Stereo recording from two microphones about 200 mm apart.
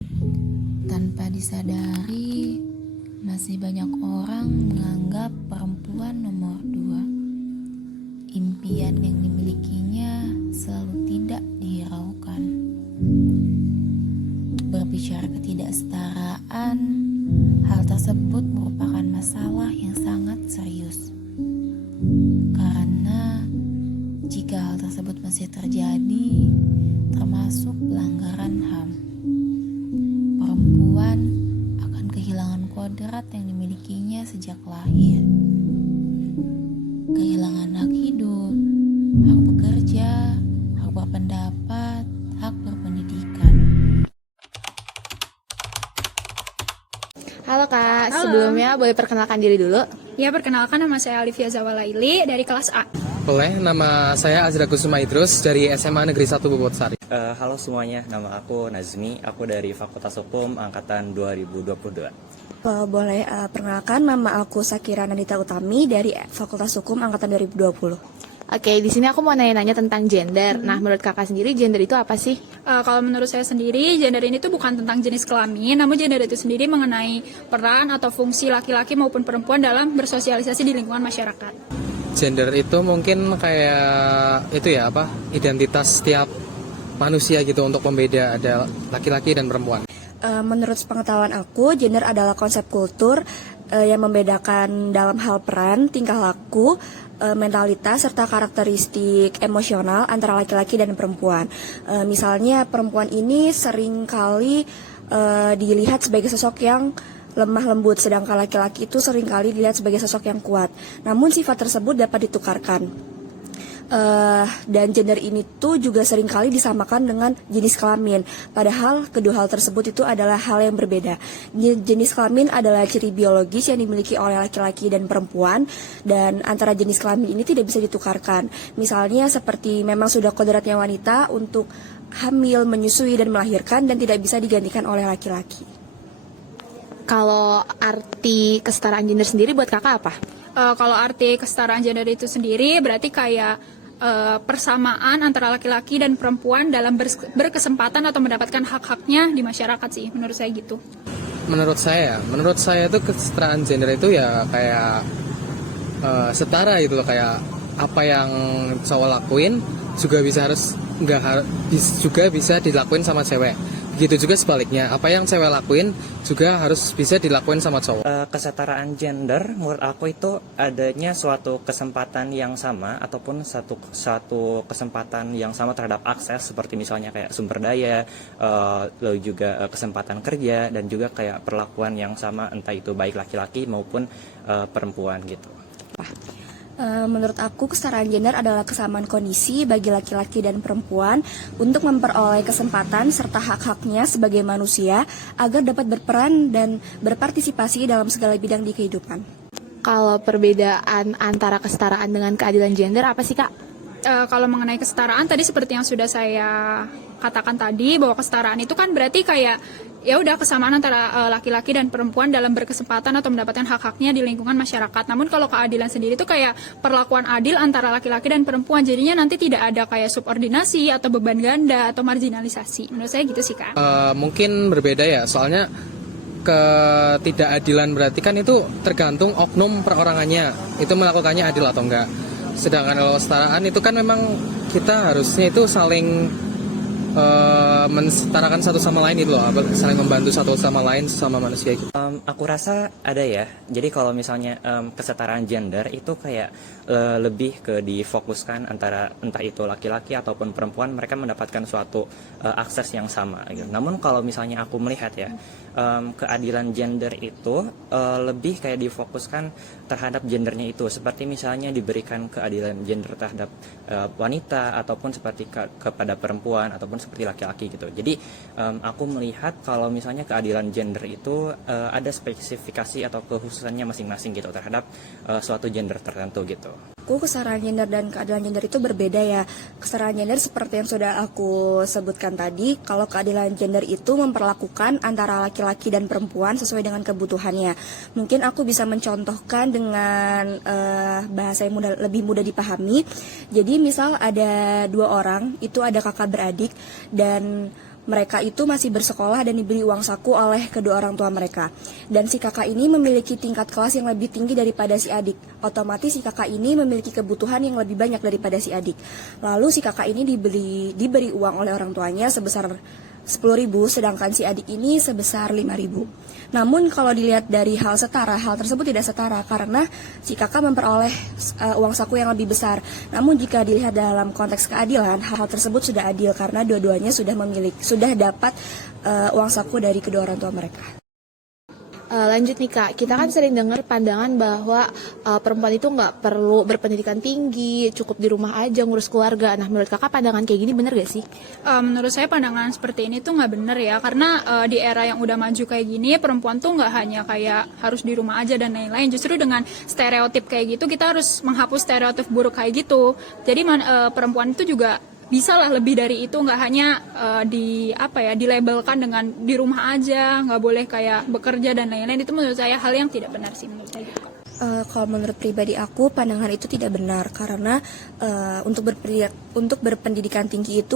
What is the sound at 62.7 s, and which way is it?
A woman's voice, 50° right (ahead or behind).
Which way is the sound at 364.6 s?
55° right (ahead or behind).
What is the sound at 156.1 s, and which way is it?
A woman's voice, 55° right (ahead or behind).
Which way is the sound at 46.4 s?
Centre (ahead or behind).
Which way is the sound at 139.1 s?
50° right (ahead or behind).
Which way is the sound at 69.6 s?
60° right (ahead or behind).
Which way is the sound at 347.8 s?
55° right (ahead or behind).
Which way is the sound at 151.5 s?
55° right (ahead or behind).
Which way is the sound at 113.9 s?
60° right (ahead or behind).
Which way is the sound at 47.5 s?
50° right (ahead or behind).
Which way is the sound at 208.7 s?
55° right (ahead or behind).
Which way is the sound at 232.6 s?
55° right (ahead or behind).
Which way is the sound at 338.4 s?
40° right (ahead or behind).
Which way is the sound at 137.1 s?
55° right (ahead or behind).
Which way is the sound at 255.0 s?
50° right (ahead or behind).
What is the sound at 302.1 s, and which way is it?
A woman's voice, 55° right (ahead or behind).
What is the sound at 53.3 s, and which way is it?
Speech, 55° right (ahead or behind).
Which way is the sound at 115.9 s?
55° right (ahead or behind).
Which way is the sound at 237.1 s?
60° right (ahead or behind).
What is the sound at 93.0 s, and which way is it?
A woman's voice, 50° right (ahead or behind).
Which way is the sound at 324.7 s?
50° right (ahead or behind).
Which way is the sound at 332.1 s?
55° right (ahead or behind).